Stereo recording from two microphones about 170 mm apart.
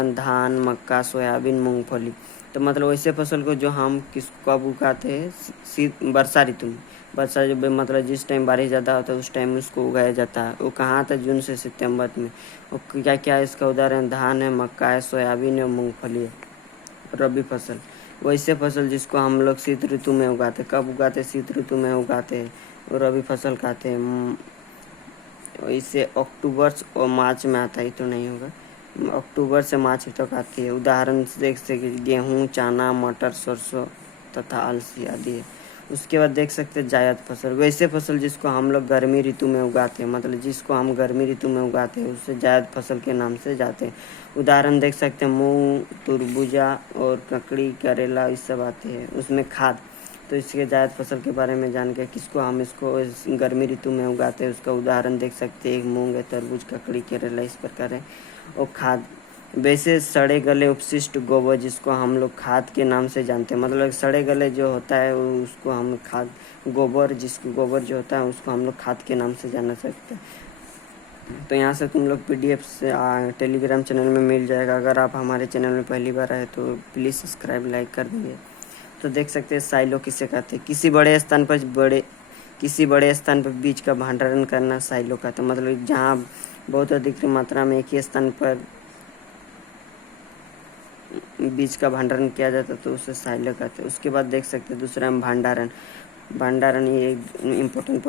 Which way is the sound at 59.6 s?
65° left (ahead or behind).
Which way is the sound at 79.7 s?
65° left (ahead or behind).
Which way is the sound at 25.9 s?
70° left (ahead or behind).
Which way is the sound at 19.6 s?
60° left (ahead or behind).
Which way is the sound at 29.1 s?
70° left (ahead or behind).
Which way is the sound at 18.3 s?
65° left (ahead or behind).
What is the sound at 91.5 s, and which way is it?
Speech, 75° left (ahead or behind).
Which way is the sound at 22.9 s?
75° left (ahead or behind).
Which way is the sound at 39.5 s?
65° left (ahead or behind).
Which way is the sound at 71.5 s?
65° left (ahead or behind).